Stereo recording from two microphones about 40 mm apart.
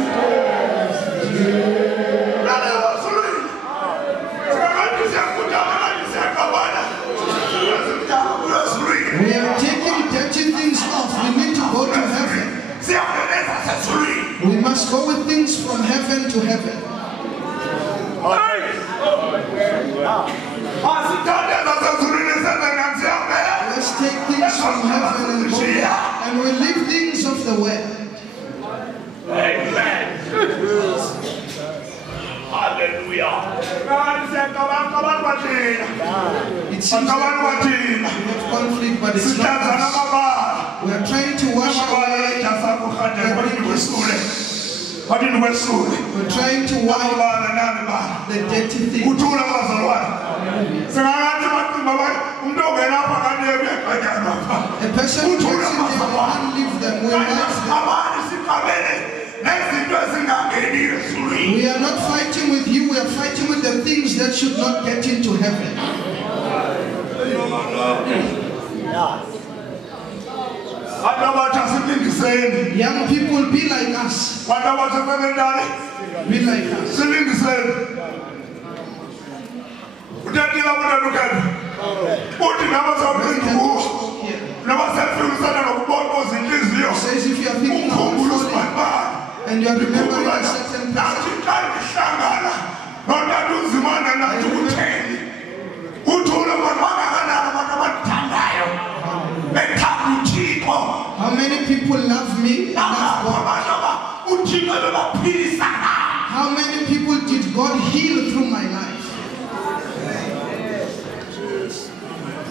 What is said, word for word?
We are taking dirty things off. We need to go to heaven. We must go with things from heaven to heaven. Let's take things from heaven and go there. And we leave things of the world. Amen. Hallelujah. It seems like we have conflict, but it's not us. We are trying to wash away We're trying to wipe the dirty things. A person who takes in them and leave them will wipe them. We are not fighting with you, we are fighting with the things that should not get into heaven. Young people, be like us. Be like us. Says if you are thinking of and you are remembering a certain person. How many people love me? How many people did God heal through my life?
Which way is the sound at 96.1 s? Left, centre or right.
Right.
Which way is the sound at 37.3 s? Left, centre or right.
Centre.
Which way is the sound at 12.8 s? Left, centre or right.
Right.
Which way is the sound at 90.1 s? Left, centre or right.
Right.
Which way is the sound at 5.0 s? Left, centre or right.
Right.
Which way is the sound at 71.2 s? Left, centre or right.
Centre.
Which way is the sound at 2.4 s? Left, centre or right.
Right.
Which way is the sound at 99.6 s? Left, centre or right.
Right.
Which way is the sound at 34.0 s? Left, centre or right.
Centre.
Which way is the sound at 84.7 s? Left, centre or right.
Right.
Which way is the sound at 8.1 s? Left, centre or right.
Right.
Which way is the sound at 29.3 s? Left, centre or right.
Right.